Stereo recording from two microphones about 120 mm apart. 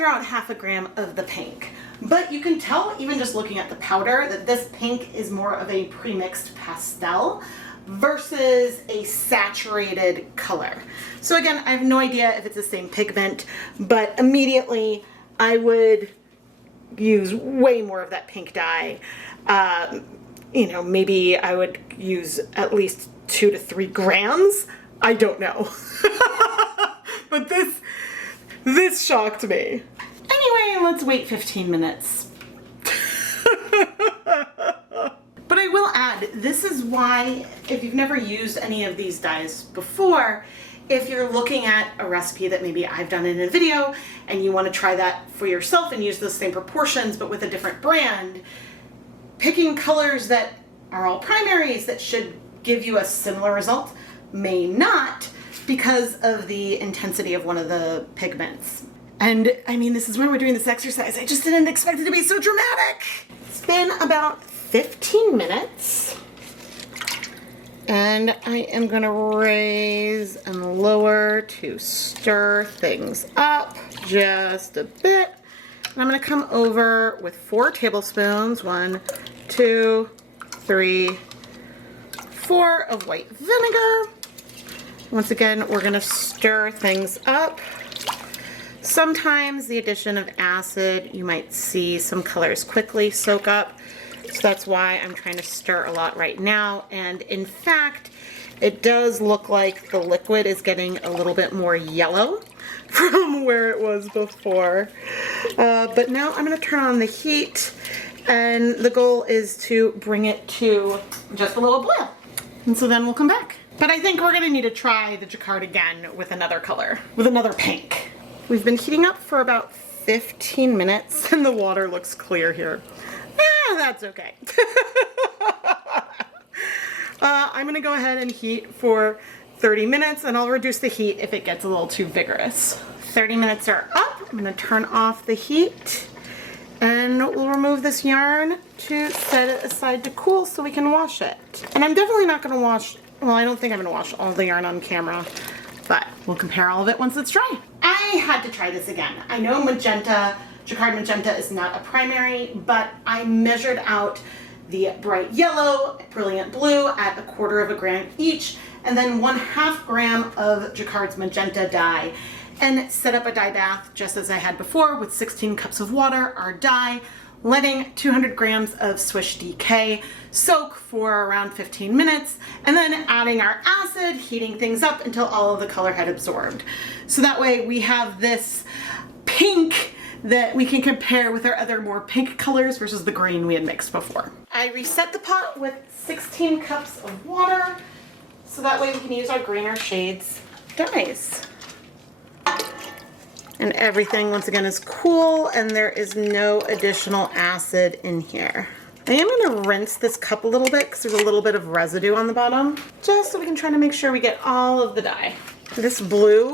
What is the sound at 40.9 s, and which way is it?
A woman's voice, 20° right (ahead or behind).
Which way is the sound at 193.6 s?
25° left (ahead or behind).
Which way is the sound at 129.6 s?
20° right (ahead or behind).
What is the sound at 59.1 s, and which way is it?
A woman's voice, 40° right (ahead or behind).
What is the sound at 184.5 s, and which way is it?
Speech, 30° left (ahead or behind).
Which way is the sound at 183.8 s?
35° right (ahead or behind).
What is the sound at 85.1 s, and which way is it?
Speech, 25° right (ahead or behind).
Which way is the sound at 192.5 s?
5° right (ahead or behind).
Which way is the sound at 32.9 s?
40° right (ahead or behind).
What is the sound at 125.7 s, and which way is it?
Snicker, 30° right (ahead or behind).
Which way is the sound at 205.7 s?
15° left (ahead or behind).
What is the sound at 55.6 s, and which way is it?
A woman's voice, 35° right (ahead or behind).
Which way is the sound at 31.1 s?
40° right (ahead or behind).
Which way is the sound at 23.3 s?
15° right (ahead or behind).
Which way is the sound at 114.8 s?
35° right (ahead or behind).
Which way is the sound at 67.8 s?
25° right (ahead or behind).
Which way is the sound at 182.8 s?
40° right (ahead or behind).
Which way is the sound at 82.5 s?
30° right (ahead or behind).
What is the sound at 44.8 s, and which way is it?
A woman's voice, 20° right (ahead or behind).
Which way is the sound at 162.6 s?
30° right (ahead or behind).